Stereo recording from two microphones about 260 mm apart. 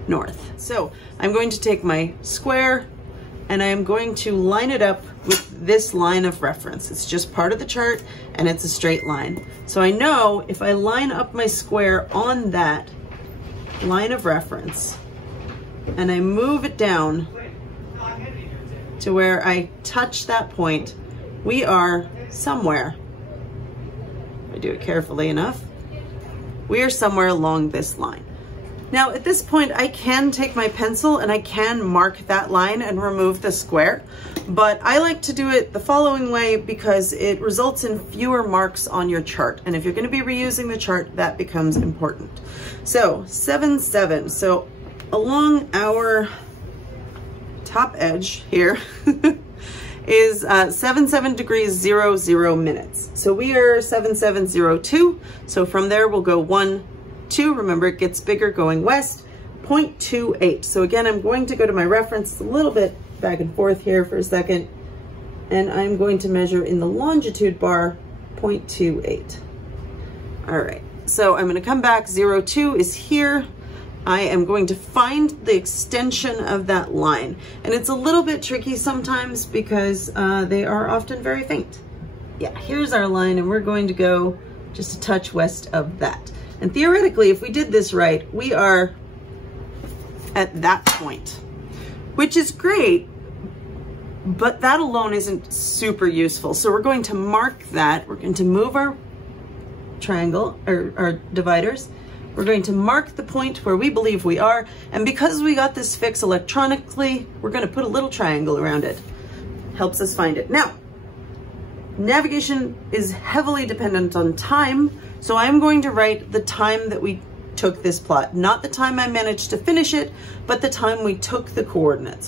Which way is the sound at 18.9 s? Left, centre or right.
Centre.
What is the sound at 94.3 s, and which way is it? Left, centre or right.
Speech, centre.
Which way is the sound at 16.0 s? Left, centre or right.
Centre.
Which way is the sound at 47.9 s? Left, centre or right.
Centre.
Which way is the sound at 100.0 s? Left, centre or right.
Centre.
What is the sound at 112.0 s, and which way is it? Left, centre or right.
A man's voice, centre.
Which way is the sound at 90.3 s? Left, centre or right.
Centre.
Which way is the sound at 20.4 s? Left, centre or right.
Centre.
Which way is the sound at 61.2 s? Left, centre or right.
Centre.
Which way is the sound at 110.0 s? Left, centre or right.
Centre.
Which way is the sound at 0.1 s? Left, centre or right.
Centre.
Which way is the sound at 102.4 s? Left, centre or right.
Centre.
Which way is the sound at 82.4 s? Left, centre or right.
Centre.